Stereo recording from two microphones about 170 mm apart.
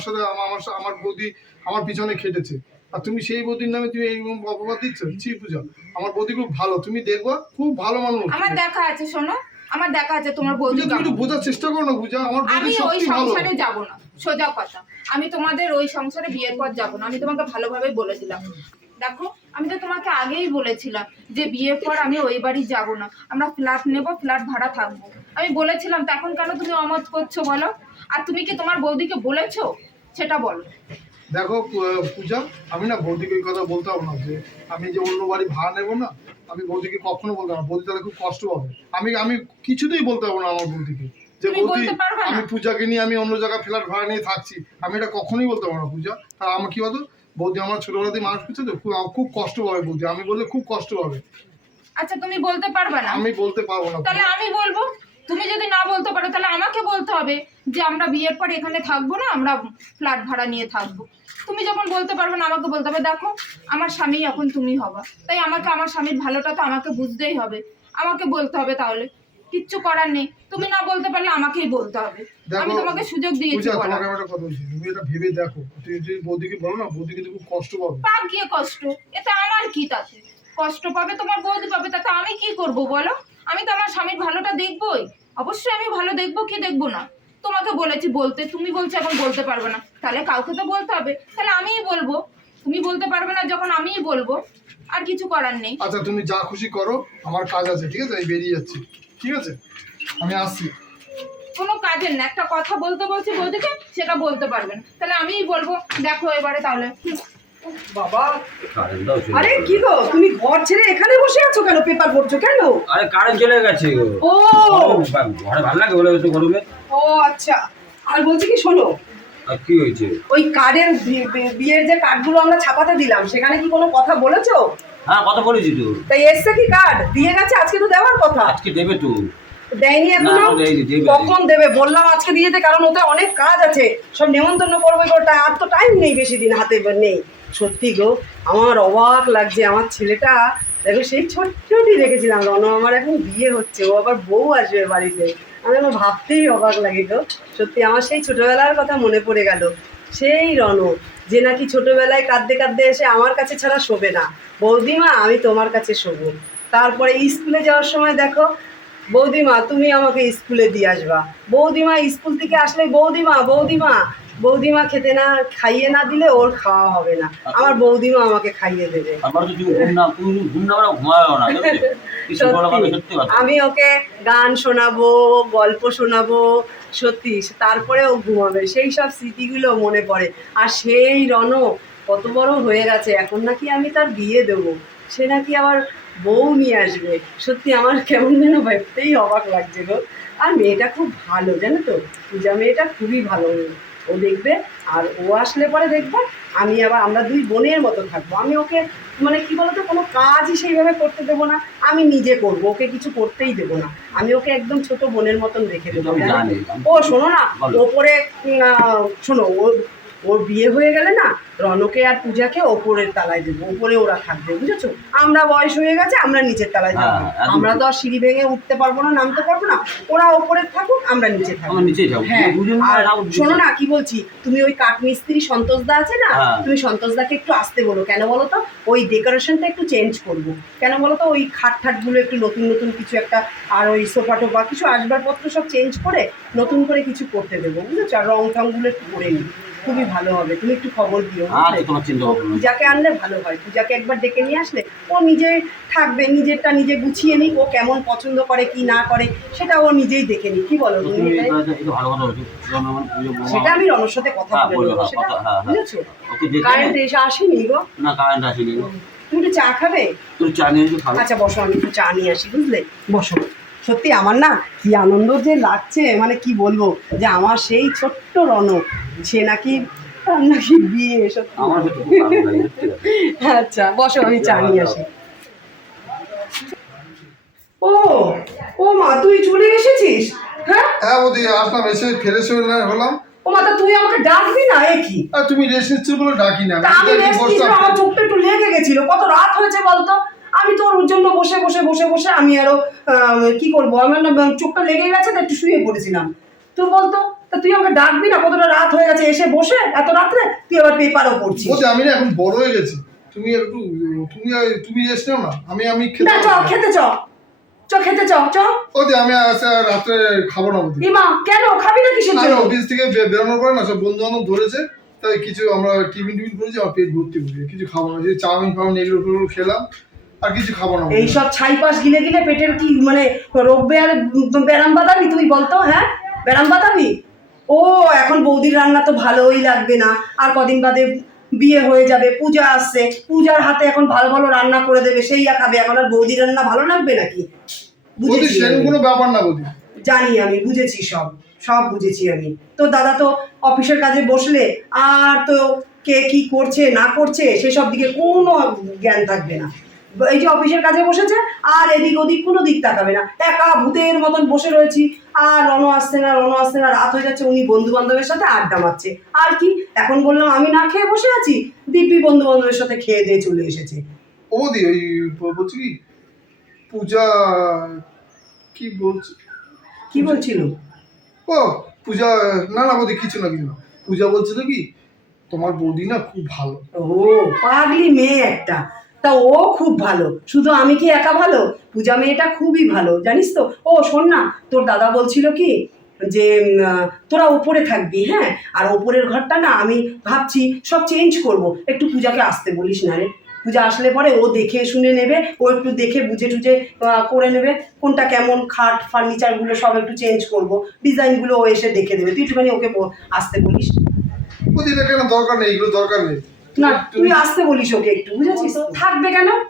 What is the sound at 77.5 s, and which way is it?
A man's voice, centre (ahead or behind).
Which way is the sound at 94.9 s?
10° right (ahead or behind).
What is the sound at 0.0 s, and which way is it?
Speech, 5° left (ahead or behind).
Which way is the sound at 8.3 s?
15° right (ahead or behind).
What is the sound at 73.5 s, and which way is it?
A man's voice, centre (ahead or behind).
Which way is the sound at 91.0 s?
15° right (ahead or behind).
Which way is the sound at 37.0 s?
5° left (ahead or behind).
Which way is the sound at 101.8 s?
10° right (ahead or behind).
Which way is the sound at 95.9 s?
5° left (ahead or behind).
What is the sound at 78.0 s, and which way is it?
A woman's voice, 15° right (ahead or behind).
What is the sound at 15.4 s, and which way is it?
Speech, 15° right (ahead or behind).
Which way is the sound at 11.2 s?
Centre (ahead or behind).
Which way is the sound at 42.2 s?
5° left (ahead or behind).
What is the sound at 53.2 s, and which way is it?
A man's voice, 5° left (ahead or behind).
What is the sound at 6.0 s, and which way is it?
Speech, centre (ahead or behind).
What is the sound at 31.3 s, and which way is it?
A man's voice, 5° left (ahead or behind).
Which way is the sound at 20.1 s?
10° right (ahead or behind).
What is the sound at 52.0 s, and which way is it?
A woman's voice, 15° right (ahead or behind).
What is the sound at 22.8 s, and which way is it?
A woman's voice, 10° right (ahead or behind).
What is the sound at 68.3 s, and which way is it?
A woman's voice, 15° right (ahead or behind).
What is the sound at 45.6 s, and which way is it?
A man's voice, 5° left (ahead or behind).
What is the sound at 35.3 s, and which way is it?
A man's voice, 5° left (ahead or behind).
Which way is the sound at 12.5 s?
20° right (ahead or behind).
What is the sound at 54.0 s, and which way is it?
A woman's voice, 20° right (ahead or behind).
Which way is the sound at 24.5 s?
20° right (ahead or behind).